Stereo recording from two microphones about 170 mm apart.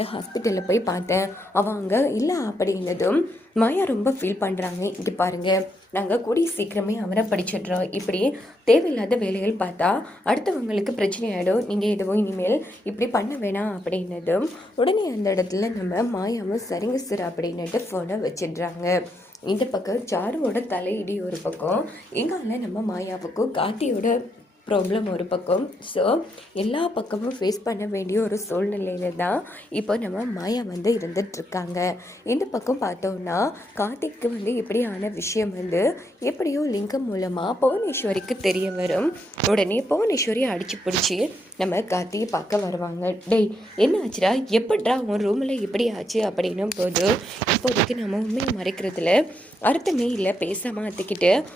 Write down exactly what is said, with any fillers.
ஹாஸ்பிட்டலில் போய் பார்த்தேன். அவங்க இல்லை அப்படின்னதும் மாயா ரொம்ப ஃபீல் பண்ணுறாங்க. இங்கே பாருங்கள், நாங்கள் கூடிய சீக்கிரமே அவரை படிச்சிடுறோம். இப்படி தேவையில்லாத வேலைகள் பார்த்தா அடுத்தவங்களுக்கு பிரச்சனை ஆகிடும். நீங்கள் எதுவும் இனிமேல் இப்படி பண்ண வேணாம் அப்படின்னதும் உடனே அந்த இடத்துல நம்ம மாயாவும் சரிங்க சார் அப்படின்னுட்டு ஃபோனை வச்சிடுறாங்க. இந்த பக்கம் சாருவோட தலையிடி ஒரு பக்கம், எங்கால நம்ம மாயாவுக்கும் கார்த்தியோட ப்ராப்ளம் ஒரு பக்கம். ஸோ எல்லா பக்கமும் ஃபேஸ் பண்ண வேண்டிய ஒரு சூழ்நிலையில தான் இப்போ நம்ம மாயா வந்து இருந்துகிட்ருக்காங்க. இந்த பக்கம் பார்த்தோன்னா கார்த்திக்கு வந்து இப்படியான விஷயம் வந்து எப்படியோ லிங்கம் மூலமாக புவனேஸ்வரிக்கு தெரிய வரும். உடனே புவனேஸ்வரி அடித்து பிடிச்சி நம்ம கார்த்தியை பார்க்க வருவாங்க. டேய் என்ன ஆச்சுடா, எப்படிடா உன் ரூமில் இப்படி ஆச்சு அப்படின்னும் போது இப்போதைக்கு நம்ம உண்மையை மறைக்கிறதுல அர்த்தமே இல்லை, பேசாமல் அத்துக்கிட்டு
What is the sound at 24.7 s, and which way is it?
A woman's voice, 30° left (ahead or behind).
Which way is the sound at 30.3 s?
20° left (ahead or behind).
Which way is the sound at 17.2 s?
20° left (ahead or behind).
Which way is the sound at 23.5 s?
30° left (ahead or behind).